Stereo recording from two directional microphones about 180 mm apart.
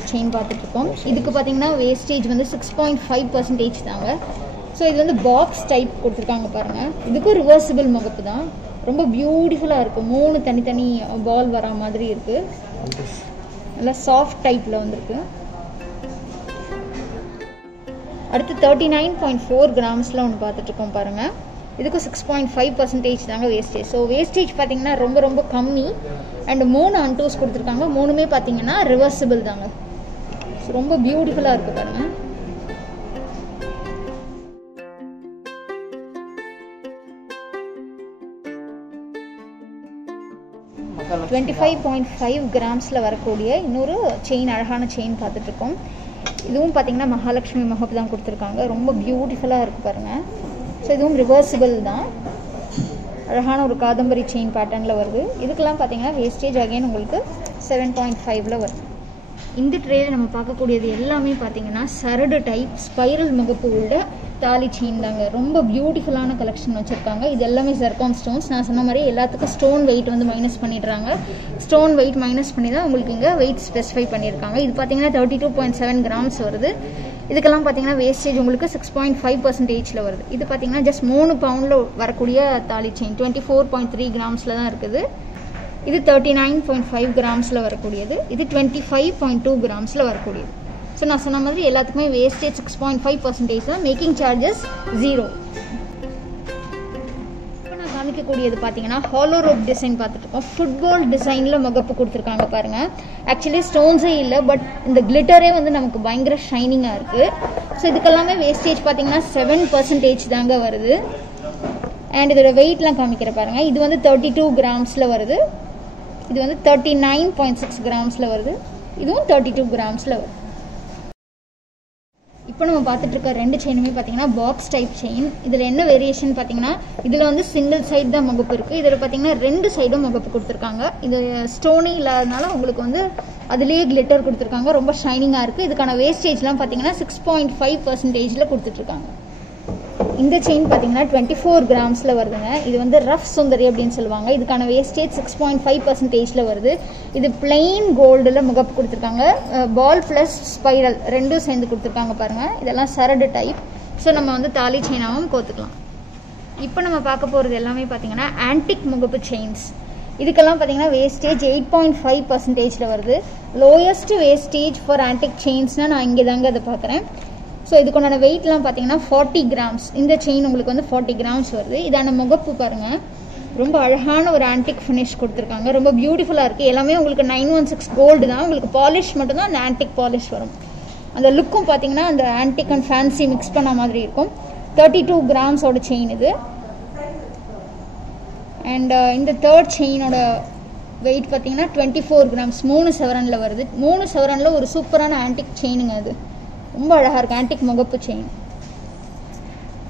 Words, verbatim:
Chain பார்த்துட்ருக்கோம். இதுக்கு பார்த்தீங்கன்னா வேஸ்டேஜ் வந்து சிக்ஸ் பாயிண்ட் ஃபைவ் பர்சன்டேஜ் தாங்க. ஸோ இது வந்து பாக்ஸ் டைப் கொடுத்துருக்காங்க பாருங்கள். இதுக்கும் ரிவர்சிபிள் முகப்பு தான். ரொம்ப பியூட்டிஃபுல்லாக இருக்குது. மூணு தனித்தனி பால் வரா மாதிரி இருக்குது. நல்லா சாஃப்ட் டைப்பில் வந்துருக்கு. அடுத்து தேர்ட்டி நைன் பாயிண்ட் ஃபோர் கிராம்ஸில் ஒன்று பார்த்துட்ருக்கோம் பாருங்கள். இதுக்கும் சிக்ஸ் பாயிண்ட் ஃபைவ் பர்சன்டேஜ் தாங்க வேஸ்டேஜ். ஸோ வேஸ்டேஜ் பார்த்தீங்கன்னா ரொம்ப ரொம்ப கம்மி. அண்ட் மூணு அன்டூஸ் கொடுத்துருக்காங்க. மூணுமே பார்த்தீங்கன்னா ரிவர்சிபிள் தாங்க. ஸோ ரொம்ப பியூட்டிஃபுல்லாக இருக்குது பாருங்கள். டுவெண்ட்டி ஃபைவ் பாயிண்ட் ஃபைவ் கிராம்ஸில் வரக்கூடிய இன்னொரு செயின், அழகான செயின் பார்த்துட்ருக்கோம். இதுவும் பார்த்தீங்கன்னா மகாலட்சுமி முகப்பு தான் கொடுத்துருக்காங்க. ரொம்ப பியூட்டிஃபுல்லாக இருக்குது பாருங்கள். ஸோ இதுவும் ரிவர்சிபிள் தான். அழகான ஒரு காதம்பரி செயின் பேட்டர்னில் வருது. இதுக்கெல்லாம் பார்த்தீங்கன்னா வேஸ்டேஜ் அகைன் உங்களுக்கு செவன் பாயிண்ட் ஃபைவ்ல வருது. இந்த ட்ரேயில் நம்ம பார்க்கக்கூடியது எல்லாமே பார்த்தீங்கன்னா சரடு டைப் ஸ்பைரல் முகப்பு உள்ள தாலி செயின் தாங்க. ரொம்ப பியூட்டிஃபுல்லான கலெக்ஷன் வச்சுருக்காங்க. இது எல்லாமே ஜர்கான் ஸ்டோன்ஸ். நான் சொன்ன மாதிரி எல்லாத்துக்கும் ஸ்டோன் வெயிட் வந்து மைனஸ் பண்ணிடுறாங்க. ஸ்டோன் வெயிட் மைனஸ் பண்ணி தான் உங்களுக்கு இங்கே வெயிட் ஸ்பெசிஃபை பண்ணியிருக்காங்க. இது பார்த்தீங்கன்னா thirty two point seven grams வருது. இதுக்கெல்லாம் பார்த்தீங்கன்னா வேஸ்டேஜ் உங்களுக்கு சிக்ஸ் பாயிண்ட் ஃபைவ் பர்சன்டேஜில் வருது. இது பார்த்தீங்கன்னா ஜஸ்ட் மூணு பவுண்டில் வரக்கூடிய தாலி chain twenty four point three கிராம்ஸில் தான் இருக்குது. இது தேர்ட்டி நைன் பாயிண்ட் ஃபைவ் கிராம்ஸில் வரக்கூடியது. இது டுவெண்ட்டி ஃபைவ் பாயிண்ட் டூ கிராம்ஸில் வரக்கூடியது. ஸோ நான் சொன்ன மாதிரி எல்லாத்துக்குமே wastage six point five percentage தான். Making charges zero. இப்போ நான் காமிக்கக்கூடியது பார்த்தீங்கன்னா ஹாலோ ரோப் டிசைன் பார்த்துட்ருக்கோம். ஃபுட்பால் டிசைனில் முகப்பு கொடுத்துருக்காங்க பாருங்கள். ஆக்சுவலி ஸ்டோன்ஸே இல்லை, பட் இந்த கிளிட்டரே வந்து நமக்கு பயங்கர ஷைனிங்காக இருக்குது. ஸோ இதுக்கெல்லாமே வேஸ்டேஜ் பார்த்தீங்கன்னா செவன் பர்சன்டேஜ் தாங்க வருது. அண்ட் இதோட வெயிட்லாம் காமிக்கிற பாருங்கள். இது வந்து தேர்ட்டி டூ கிராம்ஸில் வருது. இது வந்து தேர்ட்டி நைன் பாயிண்ட் சிக்ஸ் கிராம்ஸில் வருது. இதுவும் தேர்ட்டி டூ கிராம்ஸில் வருது. இப்போ நம்ம பார்த்துட்டு இருக்க ரெண்டு செயினுமே பார்த்தீங்கன்னா பாக்ஸ் டைப் செயின். இதில் என்ன வேரியேஷன் பார்த்தீங்கன்னா இதில் வந்து சிங்கிள் சைடு தான் முகப்பு இருக்குது. இதில் பார்த்தீங்கன்னா ரெண்டு சைடும் முகப்பு கொடுத்துருக்காங்க. இது ஸ்டோனே இல்லாதனால உங்களுக்கு வந்து அதுலேயே கிளிட்டர் கொடுத்துருக்காங்க. ரொம்ப ஷைனிங்காக இருக்குது. இதுக்கான வேஸ்டேஜ்லாம் பார்த்தீங்கன்னா சிக்ஸ் பாயிண்ட் ஃபைவ் பர்சன்டேஜில் கொடுத்துட்ருக்காங்க. இந்த செயின் பார்த்தீங்கன்னா டுவெண்ட்டி ஃபோர் கிராம்ஸில் வருதுங்க. இது வந்து ரஃப் சுந்தரி அப்படின்னு சொல்லுவாங்க. இதுக்கான வேஸ்டேஜ் சிக்ஸ் பாயிண்ட் ஃபைவ் பர்சன்டேஜில் வருது. இது பிளெயின் கோல்டில் முகப்பு கொடுத்துருக்காங்க. பால் ப்ளஸ் ஸ்பைரல் ரெண்டும் சேர்ந்து கொடுத்துருக்காங்க பாருங்கள். இதெல்லாம் சரடு டைப். ஸோ நம்ம வந்து தாலி செயினாகவும் கோத்துக்கலாம். இப்போ நம்ம பார்க்க போகிறது எல்லாமே பார்த்தீங்கன்னா ஆன்டிக் முகப்பு செயின்ஸ். இதுக்கெல்லாம் பார்த்தீங்கன்னா வேஸ்டேஜ் எயிட் பாயிண்ட் ஃபைவ் பர்சன்டேஜில் வருது. லோயஸ்ட் வேஸ்டேஜ் ஃபார் ஆன்டிக் செயின்ஸ்னால் நான் இங்கே தாங்க அதை பார்க்குறேன். ஸோ இதுக்குண்டான வெயிட்லாம் பார்த்தீங்கன்னா ஃபார்ட்டி கிராம்ஸ். இந்த செயின் உங்களுக்கு வந்து ஃபார்ட்டி கிராம்ஸ் வருது. இதான முகப்பு பாருங்கள். ரொம்ப அழகான ஒரு ஆன்டிக் ஃபினிஷ் கொடுத்துருக்காங்க. ரொம்ப பியூட்டிஃபுல்லாக இருக்குது. எல்லாமே உங்களுக்கு நைன் ஒன் சிக்ஸ் கோல்டு தான். உங்களுக்கு பாலிஷ் மட்டும்தான் அந்த ஆன்டிக் பாலிஷ் வரும். அந்த லுக்கும் பார்த்தீங்கன்னா அந்த ஆன்டிக் அண்ட் ஃபேன்சி மிக்ஸ் பண்ண மாதிரி இருக்கும். தேர்ட்டி டூ கிராம்ஸோட செயின் இது. அண்ட் இந்த தேர்ட் செயினோட வெயிட் பார்த்தீங்கன்னா டுவெண்ட்டி ஃபோர் கிராம்ஸ். மூணு செவரனில் வருது. மூணு செவரனில் ஒரு சூப்பரான ஆன்டிக் செயினுங்க. அது ரொம்ப அழகாக இருக்குது. ஆன்டிக் முகப்பு செயின்.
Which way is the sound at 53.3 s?
30° right (ahead or behind).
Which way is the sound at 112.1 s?
30° right (ahead or behind).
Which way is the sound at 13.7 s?
35° right (ahead or behind).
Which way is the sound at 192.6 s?
30° right (ahead or behind).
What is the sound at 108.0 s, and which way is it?
A woman's voice, 30° right (ahead or behind).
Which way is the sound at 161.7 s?
15° right (ahead or behind).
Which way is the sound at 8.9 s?
35° right (ahead or behind).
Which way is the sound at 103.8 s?
30° right (ahead or behind).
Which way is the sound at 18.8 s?
25° right (ahead or behind).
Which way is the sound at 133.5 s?
25° right (ahead or behind).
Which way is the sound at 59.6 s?
30° right (ahead or behind).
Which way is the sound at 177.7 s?
25° right (ahead or behind).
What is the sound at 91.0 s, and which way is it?
A woman's voice, 25° right (ahead or behind).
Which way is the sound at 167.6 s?
25° right (ahead or behind).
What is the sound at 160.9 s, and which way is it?
A woman's voice, 15° left (ahead or behind).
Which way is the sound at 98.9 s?
25° right (ahead or behind).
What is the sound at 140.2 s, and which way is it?
A woman's voice, 25° right (ahead or behind).